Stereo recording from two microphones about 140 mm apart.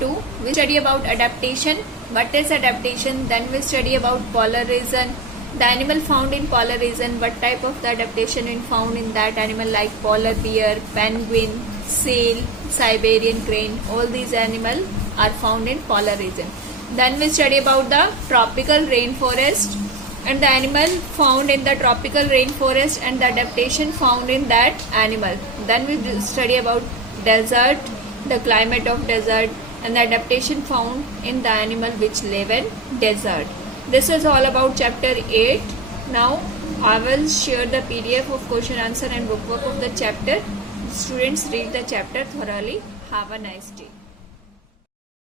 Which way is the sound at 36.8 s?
55° right (ahead or behind).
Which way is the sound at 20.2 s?
70° right (ahead or behind).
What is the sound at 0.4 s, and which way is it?
A woman's voice, 75° right (ahead or behind).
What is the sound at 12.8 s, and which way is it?
A woman's voice, 75° right (ahead or behind).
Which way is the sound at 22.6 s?
65° right (ahead or behind).